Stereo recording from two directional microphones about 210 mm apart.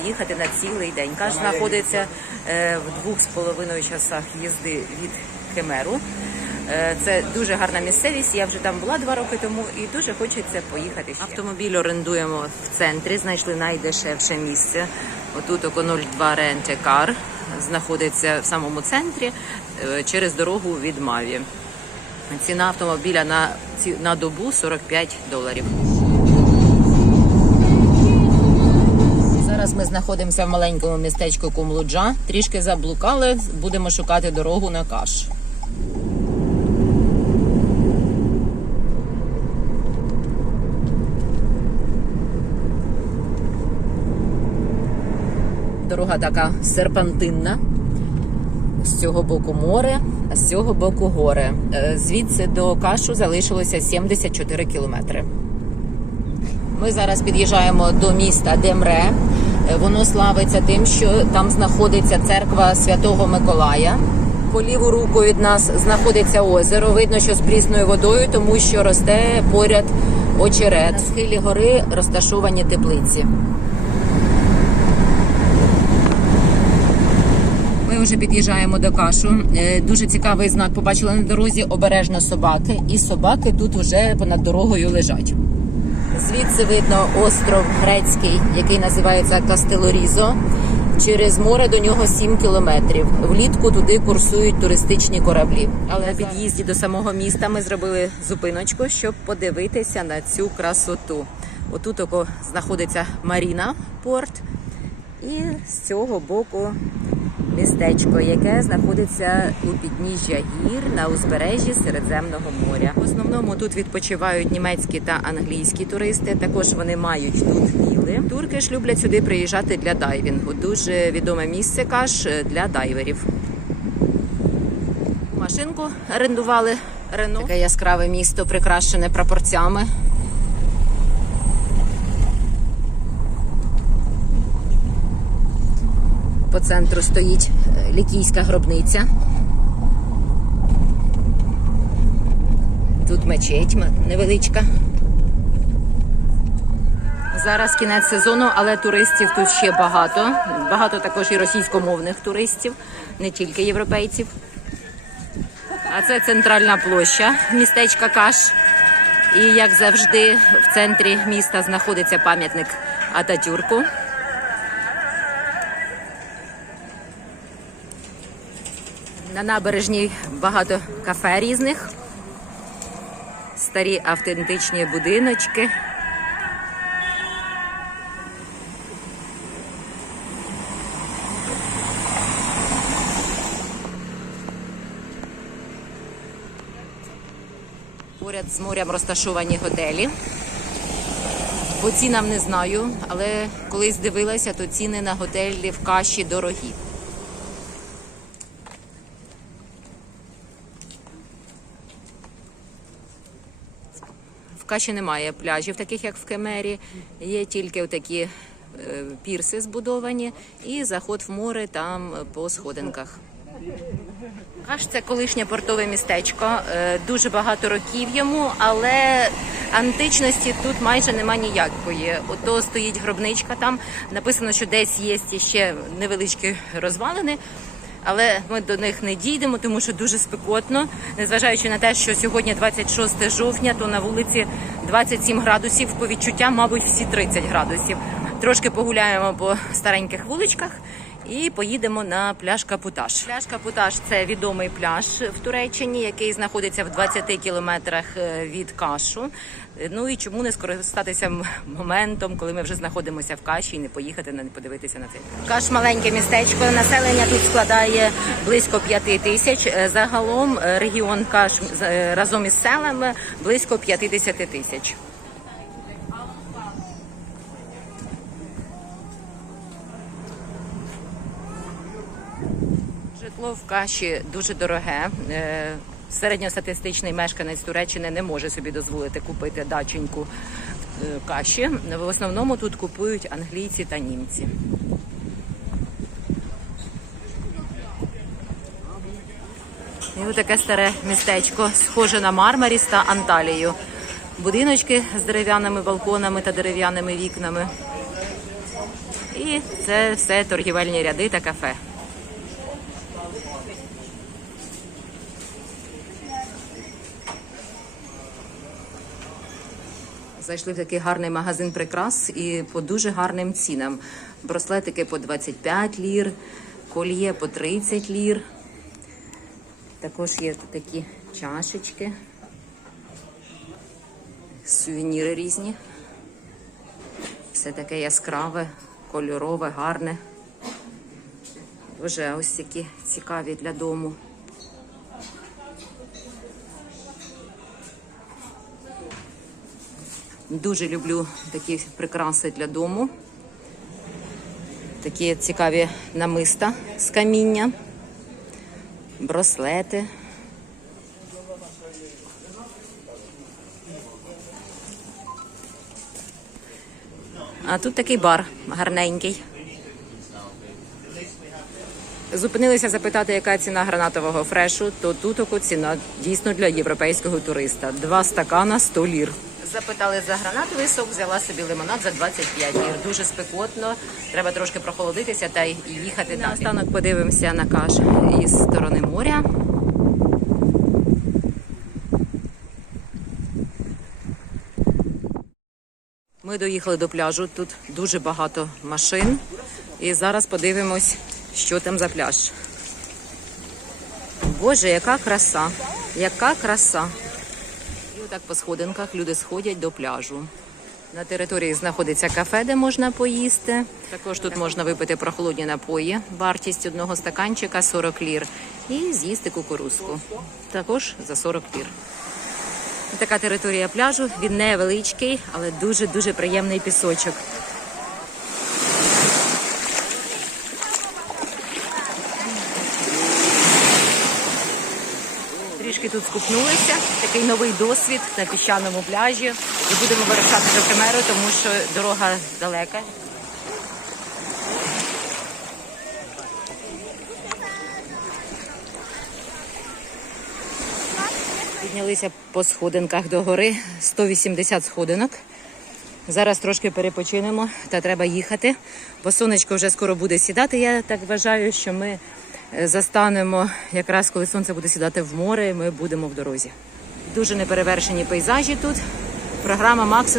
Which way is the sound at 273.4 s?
5° left (ahead or behind).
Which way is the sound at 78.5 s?
Centre (ahead or behind).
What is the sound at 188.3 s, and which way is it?
Speech, centre (ahead or behind).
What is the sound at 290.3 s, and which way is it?
Speech, 5° right (ahead or behind).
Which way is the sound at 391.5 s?
Centre (ahead or behind).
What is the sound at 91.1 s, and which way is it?
Speech, 15° left (ahead or behind).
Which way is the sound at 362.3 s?
Centre (ahead or behind).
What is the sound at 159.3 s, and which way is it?
Speech, 25° right (ahead or behind).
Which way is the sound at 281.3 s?
5° left (ahead or behind).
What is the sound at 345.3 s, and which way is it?
Speech, centre (ahead or behind).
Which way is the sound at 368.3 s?
Centre (ahead or behind).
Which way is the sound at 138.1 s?
20° left (ahead or behind).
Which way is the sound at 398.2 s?
Centre (ahead or behind).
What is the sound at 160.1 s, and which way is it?
Speech, centre (ahead or behind).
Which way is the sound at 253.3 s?
5° left (ahead or behind).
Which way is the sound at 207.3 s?
Centre (ahead or behind).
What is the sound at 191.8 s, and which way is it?
Speech, centre (ahead or behind).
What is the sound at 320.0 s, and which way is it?
Speech, 10° left (ahead or behind).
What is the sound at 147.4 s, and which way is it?
Speech, 5° right (ahead or behind).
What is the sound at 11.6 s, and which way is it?
Speech, 5° left (ahead or behind).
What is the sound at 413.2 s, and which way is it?
Speech, 5° left (ahead or behind).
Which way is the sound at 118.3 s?
5° right (ahead or behind).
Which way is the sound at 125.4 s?
5° right (ahead or behind).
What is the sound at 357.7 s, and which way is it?
Speech, 5° left (ahead or behind).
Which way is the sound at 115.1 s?
Centre (ahead or behind).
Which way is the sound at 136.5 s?
15° left (ahead or behind).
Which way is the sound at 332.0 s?
Centre (ahead or behind).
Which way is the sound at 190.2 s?
55° left (ahead or behind).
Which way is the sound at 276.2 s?
5° left (ahead or behind).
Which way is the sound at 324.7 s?
Centre (ahead or behind).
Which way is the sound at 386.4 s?
5° right (ahead or behind).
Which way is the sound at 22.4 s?
Centre (ahead or behind).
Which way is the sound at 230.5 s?
5° left (ahead or behind).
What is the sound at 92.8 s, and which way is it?
Speech, 10° left (ahead or behind).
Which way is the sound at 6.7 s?
10° left (ahead or behind).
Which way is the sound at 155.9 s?
Centre (ahead or behind).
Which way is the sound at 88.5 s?
15° left (ahead or behind).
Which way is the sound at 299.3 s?
Centre (ahead or behind).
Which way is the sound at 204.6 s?
Centre (ahead or behind).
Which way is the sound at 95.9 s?
5° left (ahead or behind).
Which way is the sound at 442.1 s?
Centre (ahead or behind).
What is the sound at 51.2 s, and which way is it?
Speech, centre (ahead or behind).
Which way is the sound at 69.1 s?
5° left (ahead or behind).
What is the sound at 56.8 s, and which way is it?
Speech, centre (ahead or behind).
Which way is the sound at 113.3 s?
5° right (ahead or behind).